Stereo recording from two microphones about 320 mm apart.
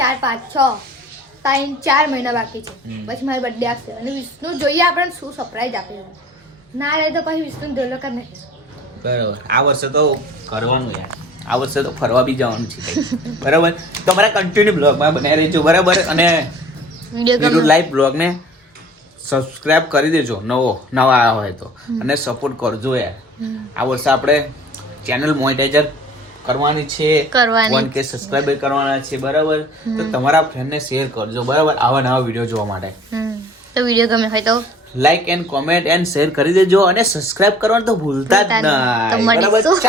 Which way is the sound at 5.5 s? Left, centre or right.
Centre.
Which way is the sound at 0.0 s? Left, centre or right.
Centre.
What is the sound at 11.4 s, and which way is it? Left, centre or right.
Speech, centre.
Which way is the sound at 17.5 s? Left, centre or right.
Centre.